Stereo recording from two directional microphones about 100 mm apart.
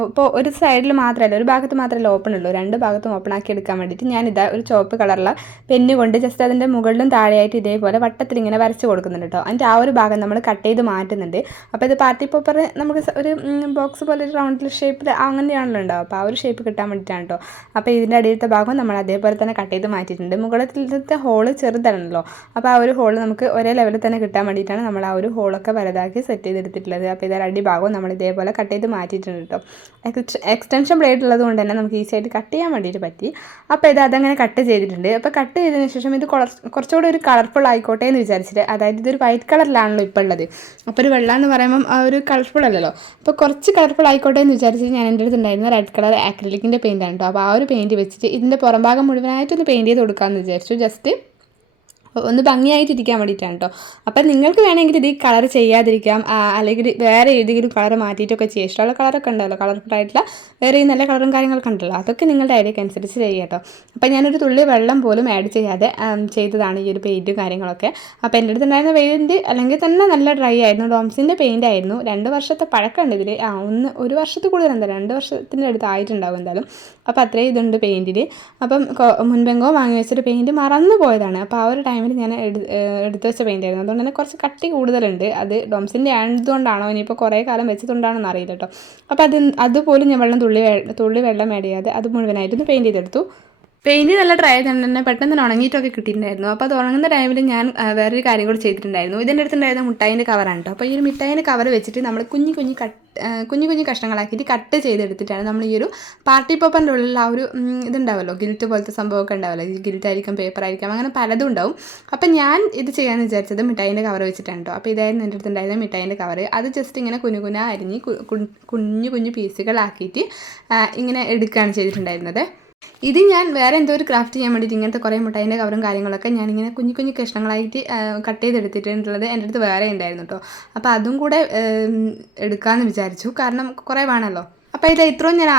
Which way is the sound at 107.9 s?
45° right (ahead or behind).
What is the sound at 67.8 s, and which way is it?
Speech, 45° right (ahead or behind).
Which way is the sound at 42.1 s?
90° right.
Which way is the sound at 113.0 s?
40° right (ahead or behind).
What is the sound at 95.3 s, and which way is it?
A woman's voice, 35° right (ahead or behind).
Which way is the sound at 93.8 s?
15° right (ahead or behind).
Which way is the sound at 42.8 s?
55° right (ahead or behind).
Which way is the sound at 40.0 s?
40° right (ahead or behind).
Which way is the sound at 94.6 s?
35° right (ahead or behind).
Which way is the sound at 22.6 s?
20° right (ahead or behind).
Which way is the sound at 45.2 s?
65° right (ahead or behind).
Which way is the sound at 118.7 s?
35° right (ahead or behind).